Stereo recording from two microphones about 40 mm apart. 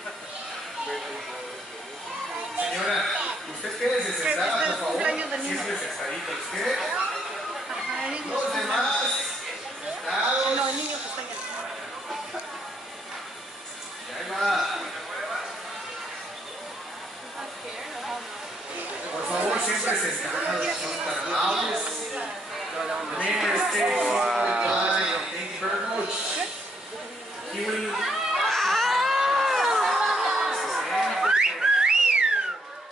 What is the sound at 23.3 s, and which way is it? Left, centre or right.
Speech, centre.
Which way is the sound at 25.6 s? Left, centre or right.
Centre.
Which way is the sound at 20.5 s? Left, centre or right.
Centre.